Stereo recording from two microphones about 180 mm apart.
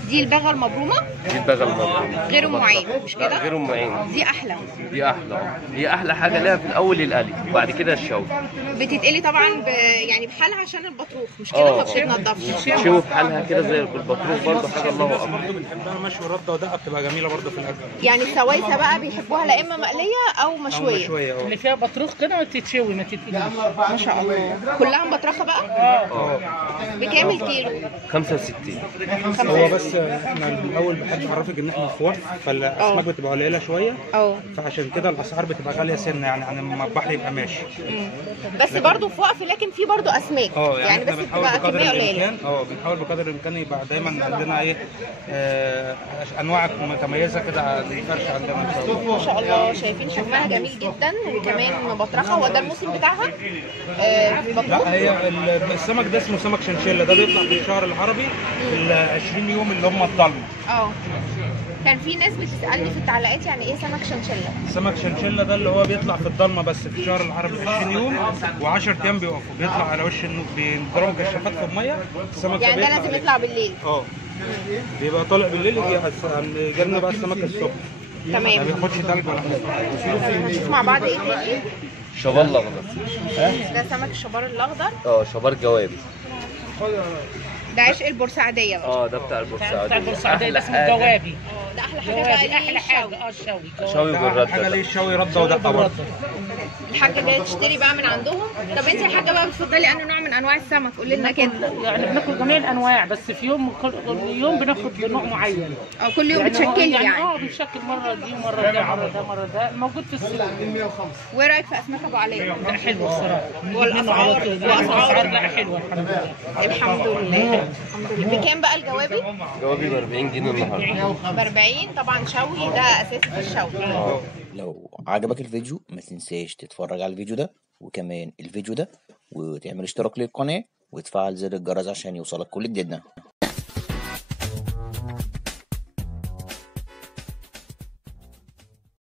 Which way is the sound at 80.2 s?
20° right (ahead or behind).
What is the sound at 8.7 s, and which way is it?
A woman's voice, 55° right (ahead or behind).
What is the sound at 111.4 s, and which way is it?
A man's voice, 65° right (ahead or behind).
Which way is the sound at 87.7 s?
55° right (ahead or behind).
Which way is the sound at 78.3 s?
30° right (ahead or behind).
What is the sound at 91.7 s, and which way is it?
Speech, 30° right (ahead or behind).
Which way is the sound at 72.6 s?
25° right (ahead or behind).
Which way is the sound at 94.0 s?
15° left (ahead or behind).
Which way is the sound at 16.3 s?
25° right (ahead or behind).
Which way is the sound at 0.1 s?
50° right (ahead or behind).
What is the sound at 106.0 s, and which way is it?
A man's voice, 65° right (ahead or behind).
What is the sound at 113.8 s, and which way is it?
A man's voice, 45° right (ahead or behind).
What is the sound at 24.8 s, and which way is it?
Speech, 55° right (ahead or behind).